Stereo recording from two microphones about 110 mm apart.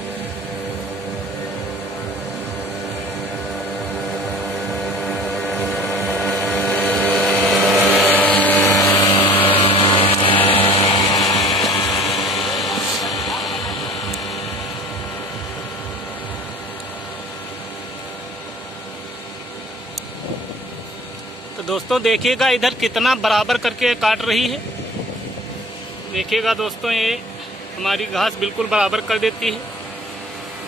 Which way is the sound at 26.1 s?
Centre (ahead or behind).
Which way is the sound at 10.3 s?
15° left (ahead or behind).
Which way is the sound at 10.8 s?
35° left (ahead or behind).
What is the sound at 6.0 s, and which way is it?
Vehicle, 10° left (ahead or behind).